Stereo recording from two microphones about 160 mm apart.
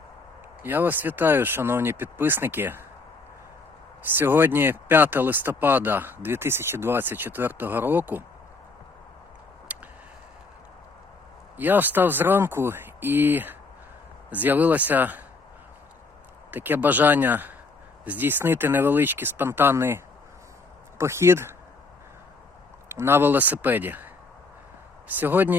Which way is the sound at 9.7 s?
10° right (ahead or behind).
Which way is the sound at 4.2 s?
15° right (ahead or behind).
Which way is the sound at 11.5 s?
10° right (ahead or behind).